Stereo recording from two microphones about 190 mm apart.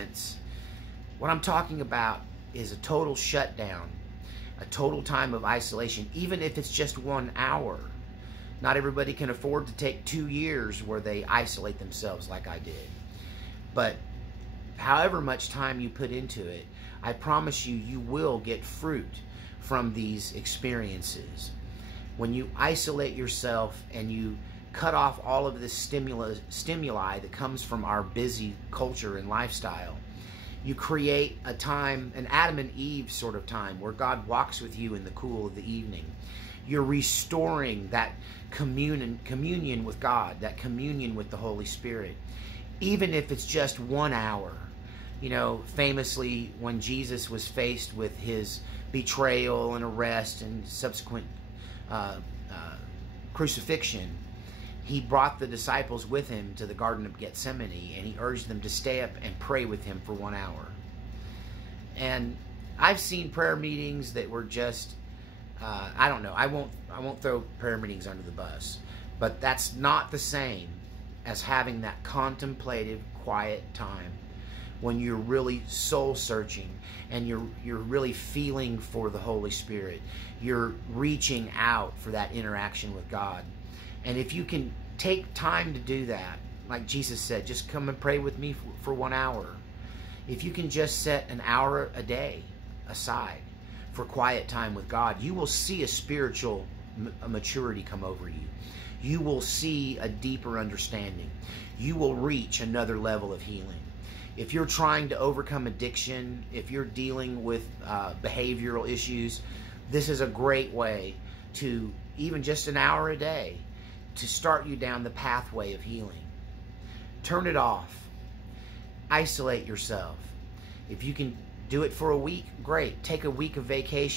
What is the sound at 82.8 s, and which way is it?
Speech, 10° right (ahead or behind).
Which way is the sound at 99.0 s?
10° right (ahead or behind).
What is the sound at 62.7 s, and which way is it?
Speech, 15° right (ahead or behind).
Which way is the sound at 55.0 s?
15° right (ahead or behind).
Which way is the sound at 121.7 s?
10° right (ahead or behind).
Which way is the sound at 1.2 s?
15° right (ahead or behind).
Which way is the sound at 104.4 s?
10° right (ahead or behind).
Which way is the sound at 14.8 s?
15° right (ahead or behind).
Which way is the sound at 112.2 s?
15° right (ahead or behind).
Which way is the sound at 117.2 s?
15° right (ahead or behind).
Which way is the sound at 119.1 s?
15° right (ahead or behind).